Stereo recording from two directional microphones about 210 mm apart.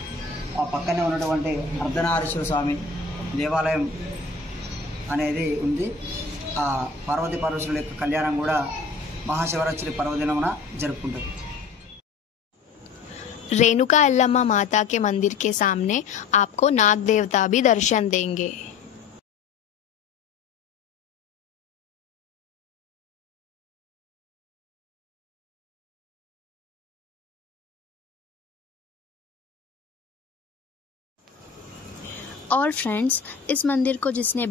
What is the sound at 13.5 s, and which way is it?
A woman's voice, 35° left (ahead or behind).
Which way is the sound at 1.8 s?
10° left (ahead or behind).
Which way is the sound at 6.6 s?
10° right (ahead or behind).